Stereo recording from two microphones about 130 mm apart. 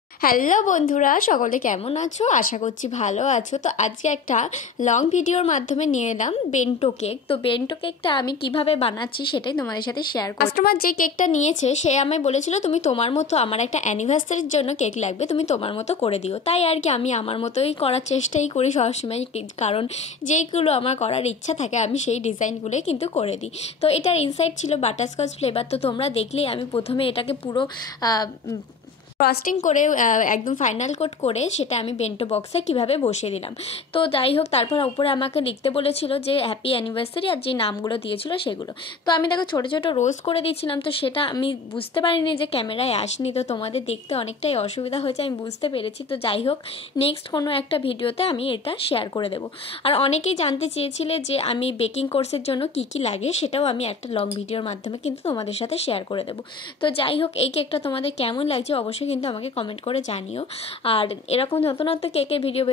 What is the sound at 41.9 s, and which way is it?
Speech, 40° left (ahead or behind).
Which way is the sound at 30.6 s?
70° left (ahead or behind).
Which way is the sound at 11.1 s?
70° left (ahead or behind).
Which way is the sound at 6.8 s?
45° left (ahead or behind).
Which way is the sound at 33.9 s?
45° left (ahead or behind).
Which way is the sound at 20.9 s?
55° left (ahead or behind).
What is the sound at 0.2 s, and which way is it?
A woman's voice, 90° left.